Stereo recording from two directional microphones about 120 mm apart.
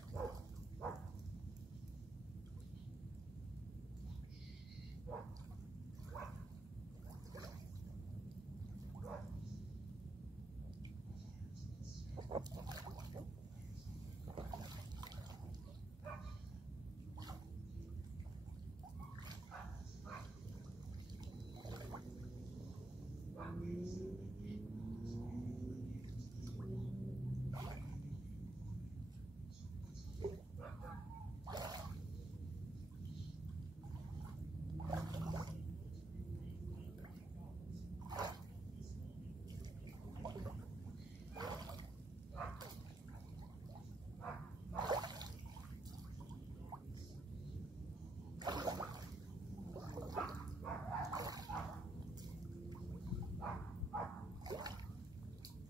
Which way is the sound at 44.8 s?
35° right (ahead or behind).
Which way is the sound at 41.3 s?
35° right (ahead or behind).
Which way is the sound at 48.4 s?
35° right (ahead or behind).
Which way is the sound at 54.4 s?
35° right (ahead or behind).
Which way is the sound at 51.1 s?
30° right (ahead or behind).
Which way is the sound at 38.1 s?
30° right (ahead or behind).